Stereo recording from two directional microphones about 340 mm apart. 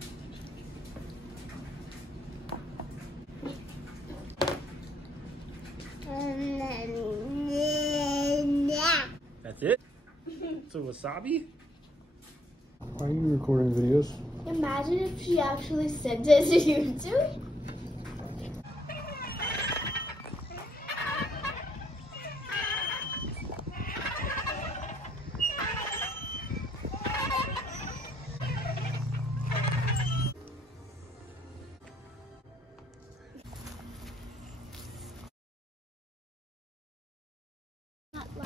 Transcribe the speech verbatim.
That's it? It's a wasabi? Why are you recording videos? Imagine if she actually sent it to YouTube.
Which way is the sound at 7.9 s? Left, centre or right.
Centre.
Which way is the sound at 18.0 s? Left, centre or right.
Centre.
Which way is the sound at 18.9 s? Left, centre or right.
Left.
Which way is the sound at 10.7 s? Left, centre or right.
Centre.